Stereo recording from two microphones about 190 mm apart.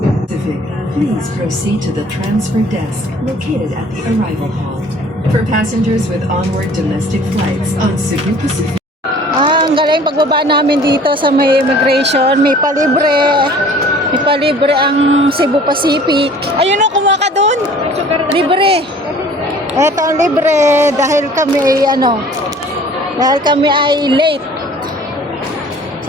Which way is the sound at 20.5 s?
40° right (ahead or behind).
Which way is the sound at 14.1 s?
30° right (ahead or behind).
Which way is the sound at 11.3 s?
55° right (ahead or behind).